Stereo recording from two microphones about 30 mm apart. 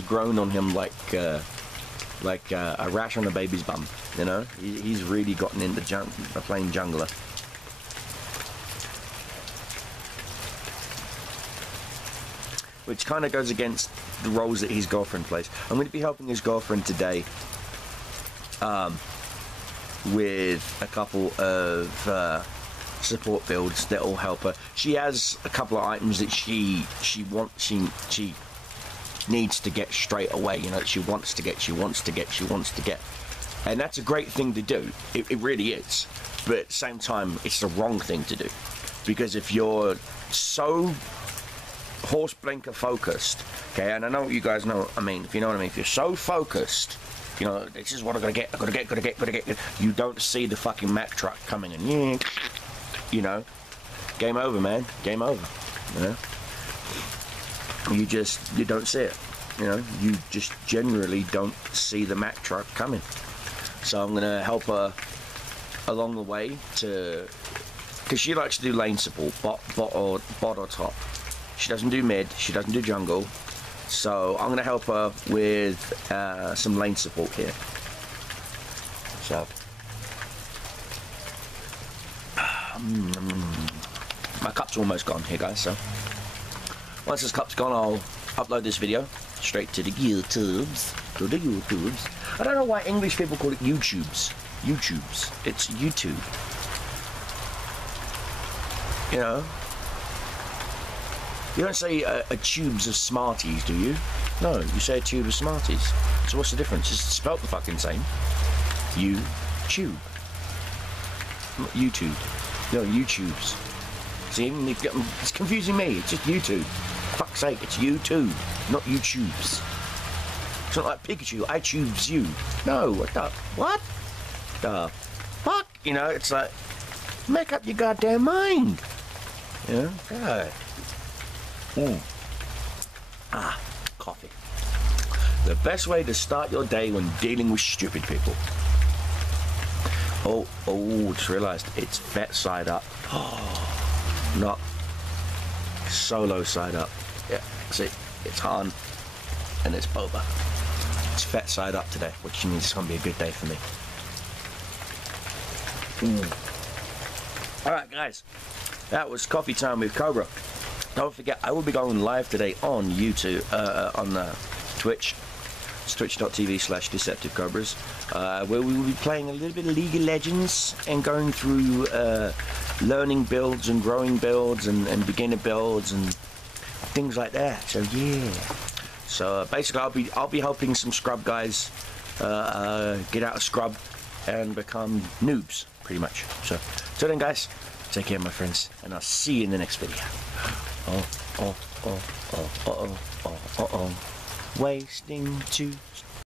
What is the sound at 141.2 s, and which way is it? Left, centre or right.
Speech, centre.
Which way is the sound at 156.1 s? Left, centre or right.
Centre.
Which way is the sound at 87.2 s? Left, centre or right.
Centre.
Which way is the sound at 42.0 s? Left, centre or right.
Centre.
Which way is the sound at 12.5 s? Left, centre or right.
Centre.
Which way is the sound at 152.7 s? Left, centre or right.
Centre.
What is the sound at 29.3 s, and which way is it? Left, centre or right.
Speech, centre.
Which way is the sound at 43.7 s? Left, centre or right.
Centre.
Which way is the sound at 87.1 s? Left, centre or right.
Left.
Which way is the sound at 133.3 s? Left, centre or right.
Centre.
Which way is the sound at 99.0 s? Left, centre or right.
Centre.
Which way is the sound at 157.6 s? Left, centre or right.
Centre.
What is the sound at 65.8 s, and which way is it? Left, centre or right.
Speech, centre.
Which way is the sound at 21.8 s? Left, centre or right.
Centre.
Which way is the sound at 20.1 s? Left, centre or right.
Centre.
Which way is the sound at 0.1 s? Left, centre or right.
Centre.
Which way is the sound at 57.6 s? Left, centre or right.
Centre.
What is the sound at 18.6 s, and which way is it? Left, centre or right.
Speech, centre.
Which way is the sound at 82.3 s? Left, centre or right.
Centre.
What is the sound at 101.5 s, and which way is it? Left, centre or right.
Speech, centre.